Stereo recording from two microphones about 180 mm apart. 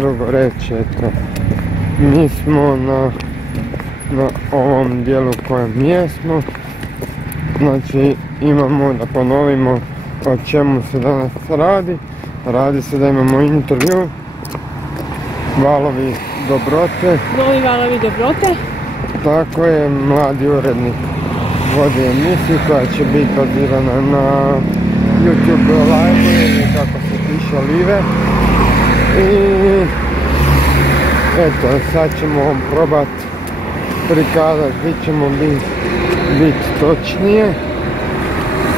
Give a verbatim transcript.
Drugo reći, eto, mi smo na, na ovom dijelu kojem jesmo. Znači imamo, da ponovimo o čemu se danas radi. Radi se da imamo intervju, Valovi dobrote. Novi Valovi dobrote. Tako je, mladi urednik vodi emisiju koja će biti bazirana na YouTube live ili kako se piše live. I eto, sad ćemo probat prikazati gdje ćemo biti bit točnije.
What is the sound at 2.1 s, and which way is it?
Speech, 5° right (ahead or behind).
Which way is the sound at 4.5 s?
10° right (ahead or behind).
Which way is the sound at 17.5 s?
35° left (ahead or behind).